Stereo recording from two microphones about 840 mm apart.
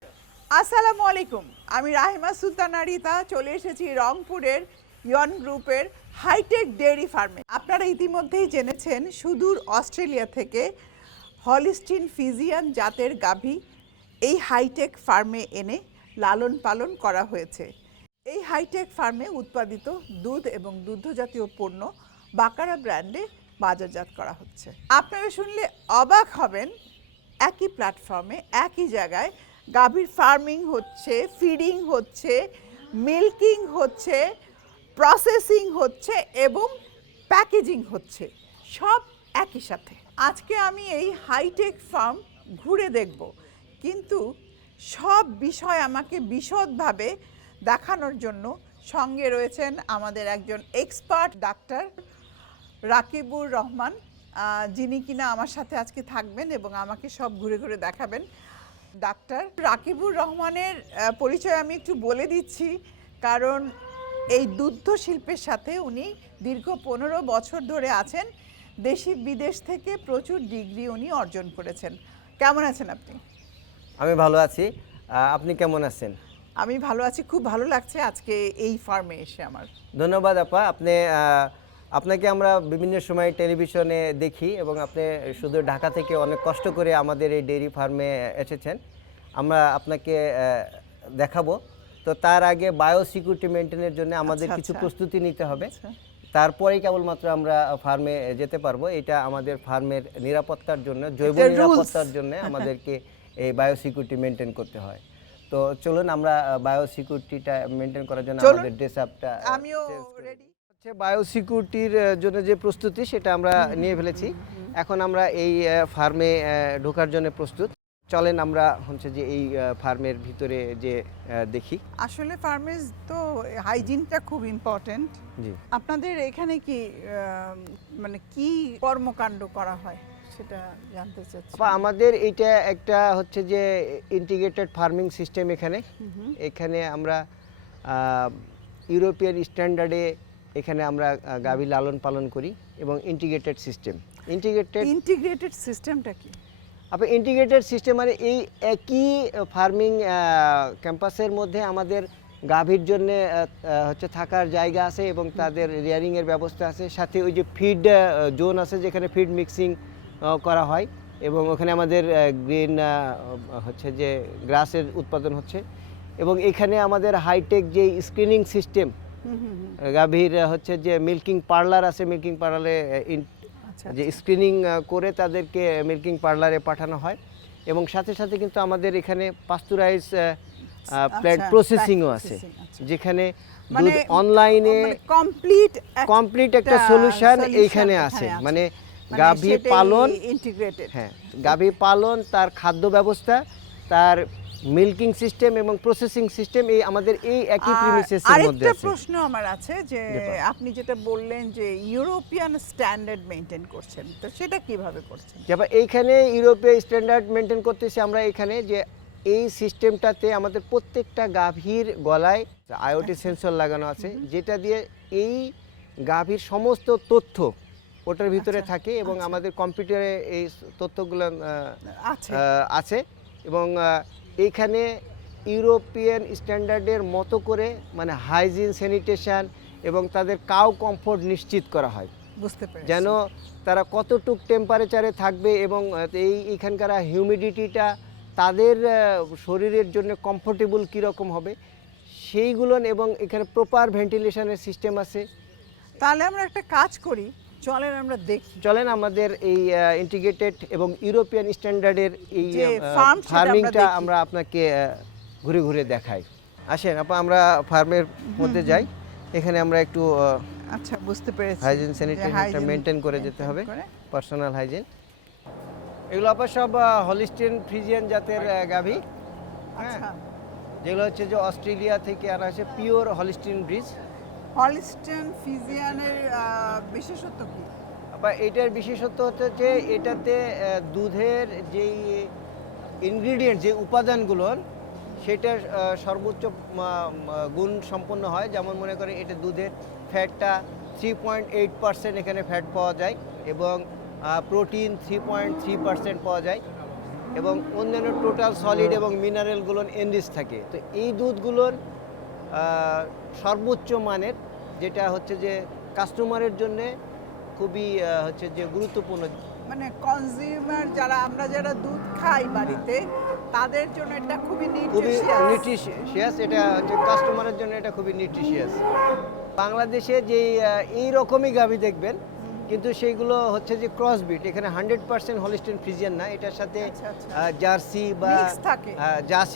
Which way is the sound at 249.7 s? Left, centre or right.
Left.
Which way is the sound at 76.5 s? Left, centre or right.
Right.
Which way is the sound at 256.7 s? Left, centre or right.
Left.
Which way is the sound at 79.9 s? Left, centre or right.
Left.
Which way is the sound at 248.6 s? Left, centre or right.
Left.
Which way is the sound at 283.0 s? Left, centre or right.
Left.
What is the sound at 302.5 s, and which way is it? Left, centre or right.
Speech, left.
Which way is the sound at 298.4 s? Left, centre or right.
Left.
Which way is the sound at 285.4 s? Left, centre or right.
Left.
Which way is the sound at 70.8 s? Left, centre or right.
Right.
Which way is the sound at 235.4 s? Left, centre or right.
Left.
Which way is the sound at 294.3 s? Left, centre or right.
Left.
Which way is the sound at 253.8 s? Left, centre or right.
Left.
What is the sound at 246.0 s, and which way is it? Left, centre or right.
A woman's voice, right.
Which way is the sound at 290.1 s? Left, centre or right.
Left.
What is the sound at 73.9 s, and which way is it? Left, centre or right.
A man's voice, left.